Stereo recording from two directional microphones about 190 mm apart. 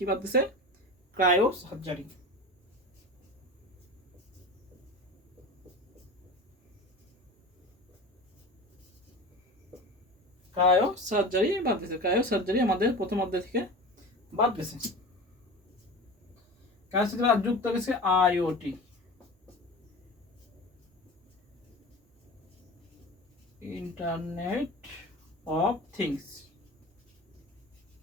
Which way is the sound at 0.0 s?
55° right (ahead or behind).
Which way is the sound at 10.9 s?
45° right (ahead or behind).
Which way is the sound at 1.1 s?
45° right (ahead or behind).